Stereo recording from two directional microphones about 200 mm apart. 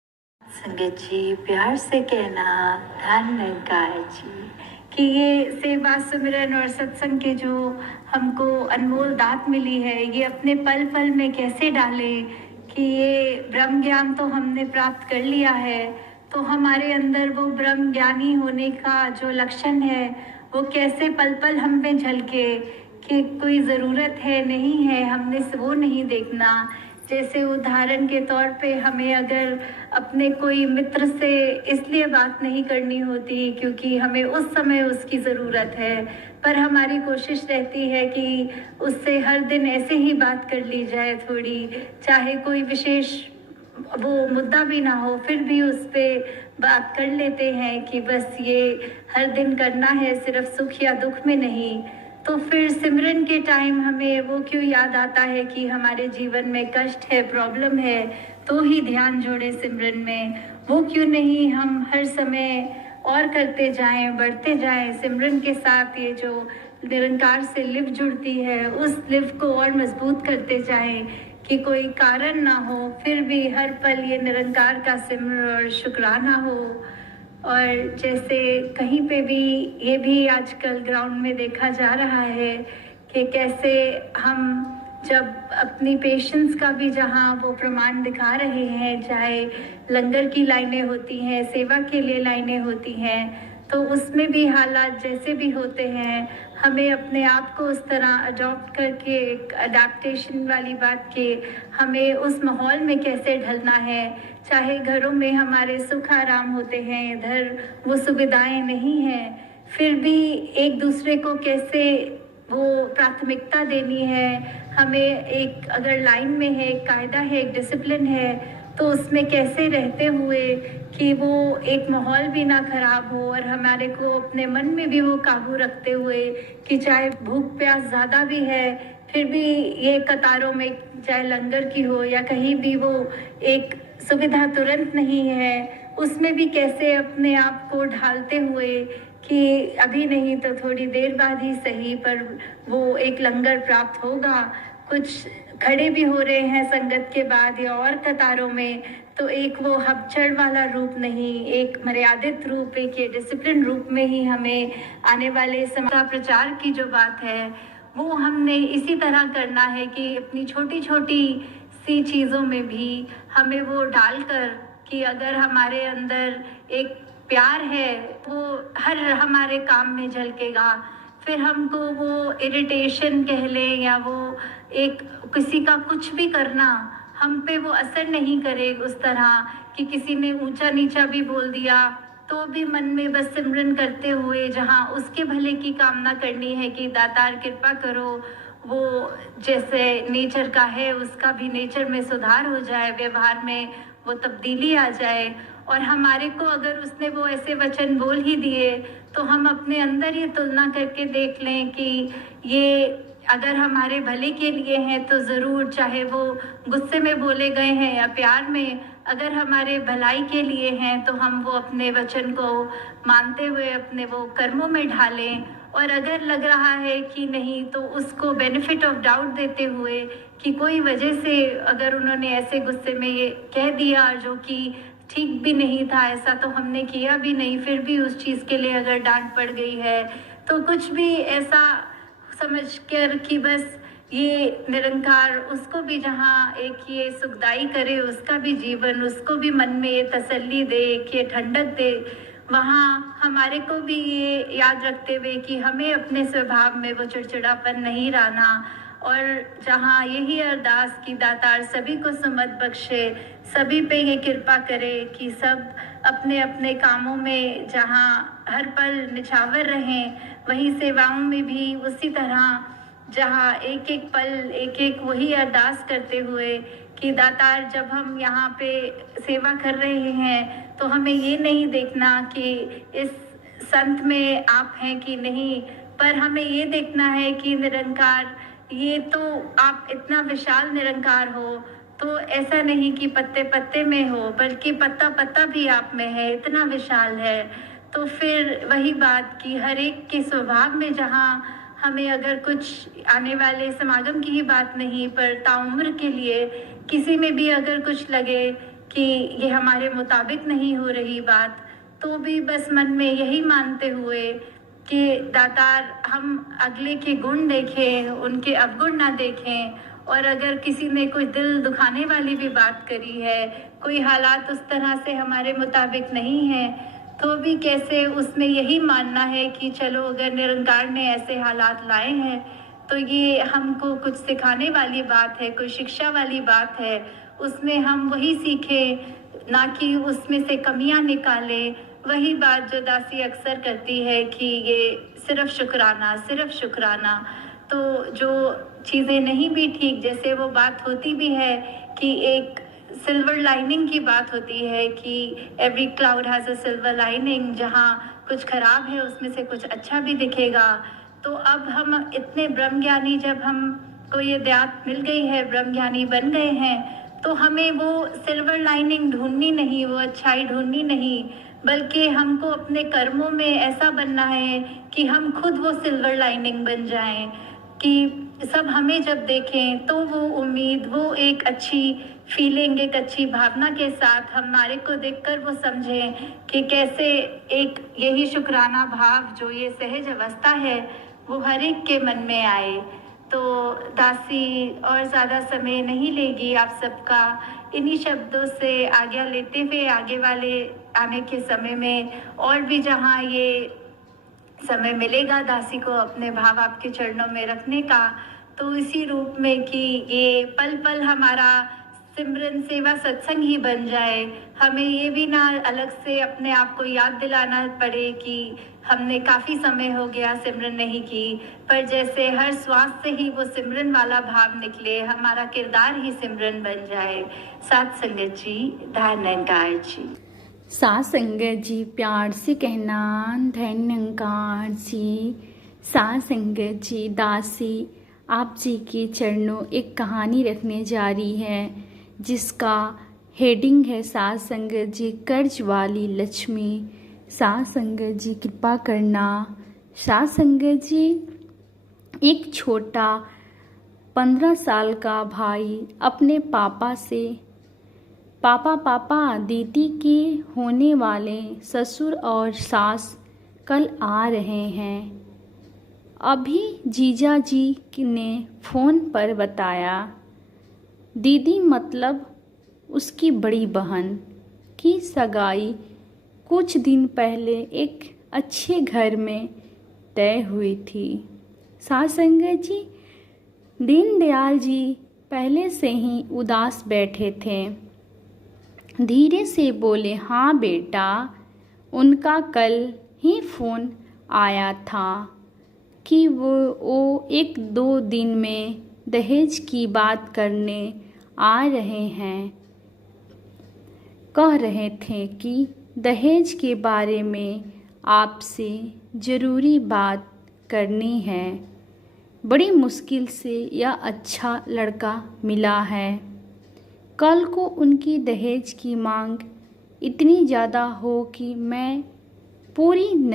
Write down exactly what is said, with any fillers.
संगत जी प्यार से कहना ध्यान गाय जी कि ये सेवा सुमिरन और सत्संग के जो हमको अनमोल दात मिली है ये अपने पल पल में कैसे डाले कि ये ब्रह्म ज्ञान तो हमने प्राप्त कर लिया है तो हमारे अंदर वो ब्रह्म ज्ञानी होने का जो लक्षण है वो कैसे पल पल हम में झलके कि कोई ज़रूरत है नहीं है हमने वो नहीं देखना। जैसे उदाहरण के तौर पे हमें अगर अपने कोई मित्र से इसलिए बात नहीं करनी होती क्योंकि हमें उस समय उसकी ज़रूरत है, पर हमारी कोशिश रहती है कि उससे हर दिन ऐसे ही बात कर ली जाए थोड़ी, चाहे कोई विशेष वो मुद्दा भी ना हो फिर भी उस पर बात कर लेते हैं कि बस ये हर दिन करना है, सिर्फ सुख या दुख में नहीं। तो फिर सिमरन के टाइम हमें वो क्यों याद आता है कि हमारे जीवन में कष्ट है, प्रॉब्लम है, तो ही ध्यान जोड़े सिमरन में। वो क्यों नहीं हम हर समय और करते जाएं, बढ़ते जाएं सिमरन के साथ। ये जो निरंकार से लिव जुड़ती है उस लिव को और मजबूत करते जाएं कि कोई कारण ना हो फिर भी हर पल ये निरंकार का सिमरन और शुक्राना हो। और जैसे कहीं पे भी ये भी आजकल ग्राउंड में देखा जा रहा है कि कैसे हम जब अपनी पेशेंस का भी जहाँ वो प्रमाण दिखा रहे हैं, चाहे लंगर की लाइनें होती हैं, सेवा के लिए लाइनें होती हैं, तो उसमें भी हालात जैसे भी होते हैं हमें अपने आप को उस तरह अडॉप्ट करके एक अडेप्टेशन वाली बात के हमें उस माहौल में कैसे ढलना है। चाहे घरों में हमारे सुख आराम होते हैं, इधर वो सुविधाएं नहीं हैं, फिर भी एक दूसरे को कैसे वो प्राथमिकता देनी है। हमें एक अगर लाइन में है, एक कायदा है, एक डिसिप्लिन है, तो उसमें कैसे रहते हुए कि वो एक माहौल भी ना खराब हो और हमारे को अपने मन में भी वो काबू रखते हुए कि चाहे भूख प्यास ज़्यादा भी है फिर भी ये कतारों में चाहे लंगर की हो या कहीं भी वो एक सुविधा तुरंत नहीं है, उसमें भी कैसे अपने आप को ढालते हुए कि अभी नहीं तो थोड़ी देर बाद ही सही पर वो एक लंगर प्राप्त होगा। कुछ खड़े भी हो रहे हैं संगत के बाद या और कतारों में, तो एक वो हबचड़ वाला रूप नहीं, एक मर्यादित रूप, एक ये डिसिप्लिन रूप में ही हमें आने वाले समाज प्रचार की जो बात है वो हमने इसी तरह करना है कि अपनी छोटी छोटी सी चीज़ों में भी हमें वो डालकर कि अगर हमारे अंदर एक प्यार है वो हर हमारे काम में झलकेगा। फिर हमको वो इरिटेशन कह लें या वो एक किसी का कुछ भी करना हम पे वो असर नहीं करे उस तरह कि किसी ने ऊंचा नीचा भी बोल दिया तो भी मन में बस सिमरन करते हुए जहाँ उसके भले की कामना करनी है कि दातार कृपा करो वो जैसे नेचर का है उसका भी नेचर में सुधार हो जाए, व्यवहार में वो तब्दीली आ जाए। और हमारे को अगर उसने वो ऐसे वचन बोल ही दिए तो हम अपने अंदर ये तुलना करके देख लें कि ये अगर हमारे भले के लिए हैं तो ज़रूर, चाहे वो गुस्से में बोले गए हैं या प्यार में, अगर हमारे भलाई के लिए हैं तो हम वो अपने वचन को मानते हुए अपने वो कर्मों में ढालें। और अगर लग रहा है कि नहीं तो उसको बेनिफिट ऑफ डाउट देते हुए कि कोई वजह से अगर उन्होंने ऐसे गुस्से में ये कह दिया जो कि ठीक भी नहीं था, ऐसा तो हमने किया भी नहीं, फिर भी उस चीज़ के लिए अगर डांट पड़ गई है तो कुछ भी ऐसा समझ कर कि बस ये निरंकार उसको भी जहाँ एक ये सुखदाई करे, उसका भी जीवन, उसको भी मन में ये तसल्ली दे, कि ठंडक दे, वहाँ हमारे को भी ये याद रखते हुए कि हमें अपने स्वभाव में वो चिड़चिड़ापन नहीं रहना। और जहाँ यही अरदास की दातार सभी को सुमत बख्शे, सभी पे ये कृपा करे कि सब अपने अपने कामों में जहाँ हर पल निछावर रहें, वही सेवाओं में भी उसी तरह जहाँ एक एक पल एक एक वही अरदास करते हुए कि दातार जब हम यहाँ पे सेवा कर रहे हैं तो हमें ये नहीं देखना कि इस संत में आप हैं कि नहीं, पर हमें ये देखना है कि निरंकार, ये तो आप इतना विशाल निरंकार हो, तो ऐसा नहीं कि पत्ते पत्ते में हो, बल्कि पत्ता पत्ता भी आप में है, इतना विशाल है। तो फिर वही बात कि हर एक के स्वभाव में जहाँ हमें अगर कुछ आने वाले समागम की ही बात नहीं, पर ताउम्र के लिए किसी में भी अगर कुछ लगे कि ये हमारे मुताबिक नहीं हो रही बात, तो भी बस मन में यही मानते हुए कि दातार हम अगले के गुण देखें, उनके अवगुण ना देखें। और अगर किसी ने कोई दिल दुखाने वाली भी बात करी है, कोई हालात उस तरह से हमारे मुताबिक नहीं है, तो भी कैसे उसमें यही मानना है कि चलो अगर निरंकार ने ऐसे हालात लाए हैं तो ये हमको कुछ सिखाने वाली बात है, कोई शिक्षा वाली बात है, उसमें हम वही सीखें, ना कि उसमें से कमियां निकालें। वही बात जो दासी अक्सर करती है कि ये सिर्फ शुक्राना, सिर्फ शुक्राना। तो जो चीज़ें नहीं भी ठीक, जैसे वो बात होती भी है कि एक सिल्वर लाइनिंग की बात होती है कि every cloud has a silver lining, जहाँ कुछ खराब है उसमें से कुछ अच्छा भी दिखेगा। तो अब हम इतने ब्रह्म ज्ञानी, जब हमको ये ध्यात मिल गई है, ब्रह्म ज्ञानी बन गए हैं, तो हमें वो सिल्वर लाइनिंग ढूंढनी नहीं, वो अच्छाई ढूंढनी नहीं, बल्कि हमको अपने कर्मों में ऐसा बनना है कि हम खुद वो सिल्वर लाइनिंग बन जाएं, कि सब हमें जब देखें तो वो उम्मीद, वो एक अच्छी फीलिंग, एक अच्छी भावना के साथ हमारे को देखकर वो समझें कि कैसे एक यही शुक्राना भाव, जो ये सहज अवस्था है, वो हर एक के मन में आए। तो दासी और ज़्यादा समय नहीं लेगी आप सबका, इन्हीं शब्दों से आज्ञा लेते हुए आगे वाले आने के समय में और भी जहाँ ये समय मिलेगा दासी को अपने भाव आपके चरणों में रखने का, तो इसी रूप में कि ये पल पल हमारा सिमरन सेवा सत्संग ही बन जाए। हमें ये भी ना अलग से अपने आप को याद दिलाना पड़े कि हमने काफ़ी समय हो गया सिमरन नहीं की, पर जैसे हर श्वास से ही वो सिमरन वाला भाव निकले, हमारा किरदार ही सिमरन बन जाए। साथ संगत जी, धन निरंकार जी। साथ संगत जी, प्यार से कहना धन निरंकार जी। साथ संगत जी, दासी आप जी के चरणों एक कहानी रखने जा रही है, जिसका हेडिंग है साथ संगत जी, कर्ज वाली लक्ष्मी। साथ संगत जी कृपा करना। साथ संगत जी, एक छोटा पंद्रह साल का भाई अपने पापा से, पापा पापा दीदी के होने वाले ससुर और सास कल आ रहे हैं, अभी जीजा जी ने फ़ोन पर बताया। दीदी मतलब उसकी बड़ी बहन की सगाई कुछ दिन पहले एक अच्छे घर में तय हुई थी। साथ संगत जी, दीनदयाल जी पहले से ही उदास बैठे थे। धीरे से बोले, हाँ बेटा, उनका कल ही फ़ोन आया था कि वो वो एक दो दिन में दहेज की बात करने आ रहे हैं। कह रहे थे कि दहेज के बारे में आपसे ज़रूरी बात करनी है। बड़ी मुश्किल से यह अच्छा लड़का मिला है। कल को उनकी दहेज की मांग इतनी ज़्यादा हो कि मैं पूरी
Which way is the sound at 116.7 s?
30° right (ahead or behind).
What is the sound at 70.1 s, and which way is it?
A woman's voice, 30° right (ahead or behind).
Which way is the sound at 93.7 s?
35° right (ahead or behind).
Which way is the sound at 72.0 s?
30° right (ahead or behind).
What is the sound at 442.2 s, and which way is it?
A woman's voice, 5° right (ahead or behind).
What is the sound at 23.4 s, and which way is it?
A woman's voice, 35° right (ahead or behind).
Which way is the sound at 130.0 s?
35° right (ahead or behind).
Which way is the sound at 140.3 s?
30° right (ahead or behind).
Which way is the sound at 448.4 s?
5° right (ahead or behind).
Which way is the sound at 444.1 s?
10° right (ahead or behind).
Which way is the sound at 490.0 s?
5° right (ahead or behind).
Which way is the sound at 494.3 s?
5° right (ahead or behind).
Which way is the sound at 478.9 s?
Centre (ahead or behind).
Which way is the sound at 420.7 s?
25° right (ahead or behind).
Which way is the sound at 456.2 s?
5° right (ahead or behind).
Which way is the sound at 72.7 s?
45° right (ahead or behind).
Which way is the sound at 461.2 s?
5° right (ahead or behind).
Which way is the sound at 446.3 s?
5° right (ahead or behind).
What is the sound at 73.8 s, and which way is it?
A woman's voice, 35° right (ahead or behind).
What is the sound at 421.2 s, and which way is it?
A woman's voice, 10° right (ahead or behind).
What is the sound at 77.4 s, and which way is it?
A woman's voice, 30° right (ahead or behind).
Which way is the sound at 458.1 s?
5° right (ahead or behind).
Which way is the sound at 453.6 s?
5° right (ahead or behind).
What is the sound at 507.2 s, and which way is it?
A woman's voice, centre (ahead or behind).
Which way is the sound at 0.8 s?
35° right (ahead or behind).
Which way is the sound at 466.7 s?
Centre (ahead or behind).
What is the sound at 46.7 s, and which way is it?
A woman's voice, 30° right (ahead or behind).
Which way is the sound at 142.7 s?
35° right (ahead or behind).